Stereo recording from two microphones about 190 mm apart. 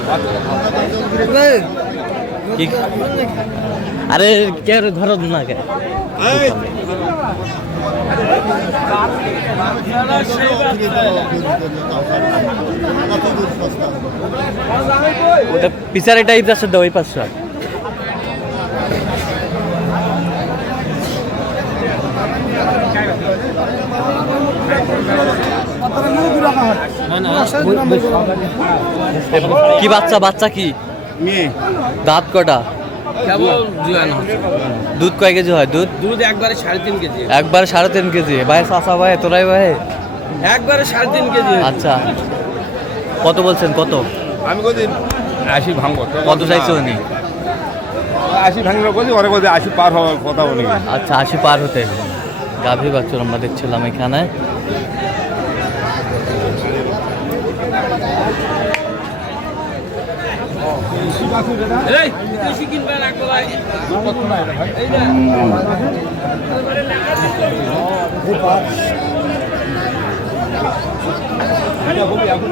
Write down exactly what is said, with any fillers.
আরে কে ঘর না কে ওটা পিছার এটা এই পাশে দাও এই পাশে কি বাচ্চা বাচ্চা কি মেয়ে দাঁত কটা দুধ কয় কেজি হয় দুধ দুধ একবারে সাড়ে তিন কেজি একবারে সাড়ে তিন কেজি ভাই চাচা ভাই তোরাই ভাই একবারে সাড়ে তিন কেজি আচ্ছা কত বলছেন কত আমি কদি আশি ভাঙবো কত চাইছো উনি আশি ভাঙবো কদি ওরে কদি আশি পার হওয়ার কথা বলি আচ্ছা আশি পার হতে গাভী বাছুর আমরা দেখছিলাম এখানে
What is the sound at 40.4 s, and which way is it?
Speech, 45° left (ahead or behind).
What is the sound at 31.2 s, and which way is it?
A man's voice, 55° left (ahead or behind).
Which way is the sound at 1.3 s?
45° right (ahead or behind).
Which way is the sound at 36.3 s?
60° left (ahead or behind).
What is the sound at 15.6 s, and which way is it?
A man's voice, 5° left (ahead or behind).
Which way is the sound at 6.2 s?
40° left (ahead or behind).